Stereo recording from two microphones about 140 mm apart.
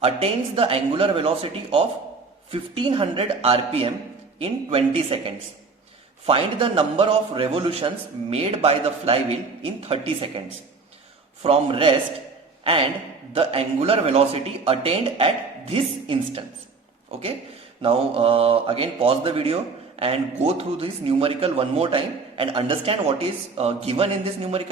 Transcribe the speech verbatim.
attains the angular velocity of fifteen hundred R P M in twenty seconds. Find the number of revolutions made by the flywheel in thirty seconds from rest and the angular velocity attained at this instance. Okay. Now uh, again pause the video and go through this numerical one more time and understand what is uh, given in this numerical.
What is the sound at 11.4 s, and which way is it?
A man's voice, 40° right (ahead or behind).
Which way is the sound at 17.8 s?
45° right (ahead or behind).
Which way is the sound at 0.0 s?
45° right (ahead or behind).